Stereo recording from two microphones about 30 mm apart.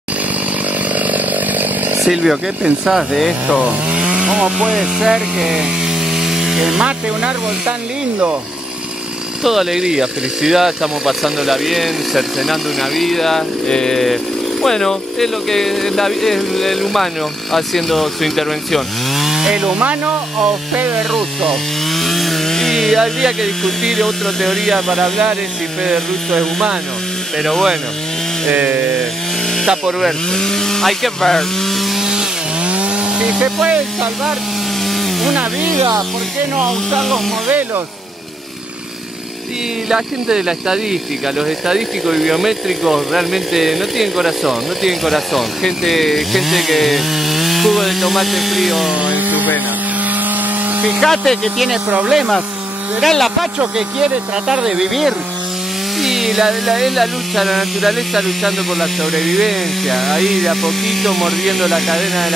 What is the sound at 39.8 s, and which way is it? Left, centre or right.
Speech, centre.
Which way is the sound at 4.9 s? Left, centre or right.
Centre.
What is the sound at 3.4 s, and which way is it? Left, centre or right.
Chainsaw, right.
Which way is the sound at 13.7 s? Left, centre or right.
Left.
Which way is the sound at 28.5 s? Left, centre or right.
Right.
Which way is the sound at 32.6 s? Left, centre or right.
Right.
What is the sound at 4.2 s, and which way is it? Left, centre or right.
Speech, right.